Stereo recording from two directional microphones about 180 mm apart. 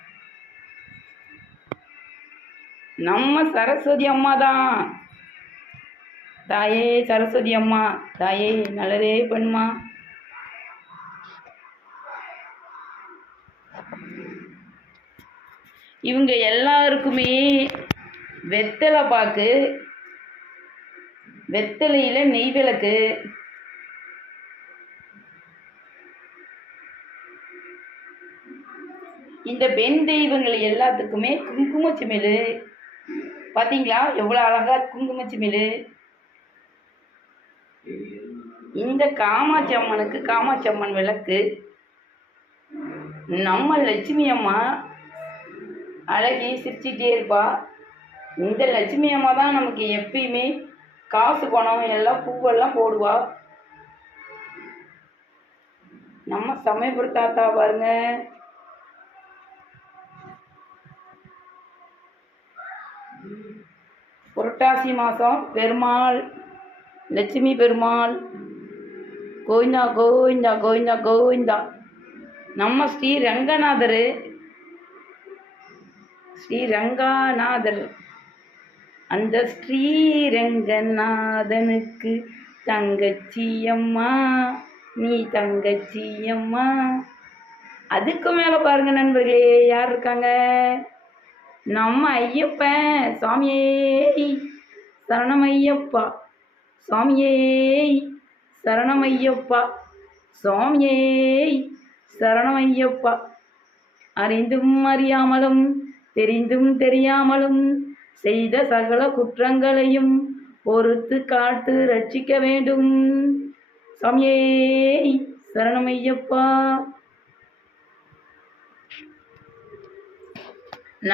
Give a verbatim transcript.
நம்ம சரஸ்வதி அம்மா தான். தாயே சரஸ்வதி அம்மா, தாயே நல்லதே பண்ணுமா. இவங்க எல்லாருக்குமே வெத்தலை பாக்கு, வெத்தலையில் நெய் விளக்கு, இந்த பெண் தெய்வங்கள் எல்லாத்துக்குமே குங்குமச்சிமிழ். பார்த்தீங்களா எவ்வளோ அழகா குங்குமச்சிமிழ். இந்த காமாட்சி அம்மனுக்கு காமாட்சி அம்மன் விளக்கு. நம்ம லட்சுமி அம்மா அழகி சிரிச்சிட்டே இருப்பா. இந்த லட்சுமி அம்மா தான் நமக்கு எப்பயுமே காசு பணம் எல்லாம் பூவெல்லாம் போடுவா. நம்ம சமயபுர தாத்தா பாருங்க, புரட்டாசி மாதம் பெருமாள், லட்சுமி பெருமாள் கோவிந்தா கோவிந்தா கோவிந்தா கோவிந்தா. நம்ம ஸ்ரீ ரங்கநாதர், ஸ்ரீ ரங்கநாதர், அந்த ஸ்ரீ ரங்கநாதனுக்கு தங்கச்சி அம்மா நீ தங்கச்சி அம்மா. அதுக்கு மேலே பாருங்க நண்பர்களே யார் இருக்காங்க. நம்ம ஐயப்பன் சுவாமியே சரணம் ஐயப்பா, சுவாமியே சரணம் ஐயப்பா, சுவாமியே சரணம் ஐயப்பா. அறிந்தும் அறியாமலும் தெரிந்தும் தெரியாமலும் செய்த சகல குற்றங்களையும் பொறுத்து காட்டு ரட்சிக்க வேண்டும். சுவாமியே சரணம் ஐயப்பா.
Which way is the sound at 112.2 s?
5° left (ahead or behind).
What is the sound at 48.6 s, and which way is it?
A woman's voice, 20° right (ahead or behind).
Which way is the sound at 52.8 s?
Centre (ahead or behind).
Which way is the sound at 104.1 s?
5° left (ahead or behind).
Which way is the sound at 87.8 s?
5° right (ahead or behind).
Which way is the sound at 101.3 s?
5° left (ahead or behind).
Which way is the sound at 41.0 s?
Centre (ahead or behind).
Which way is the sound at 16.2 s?
25° right (ahead or behind).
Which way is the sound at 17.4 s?
35° right (ahead or behind).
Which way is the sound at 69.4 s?
10° right (ahead or behind).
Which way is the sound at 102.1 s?
5° left (ahead or behind).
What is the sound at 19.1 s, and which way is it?
Speech, 20° right (ahead or behind).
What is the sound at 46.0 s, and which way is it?
A woman's voice, 10° left (ahead or behind).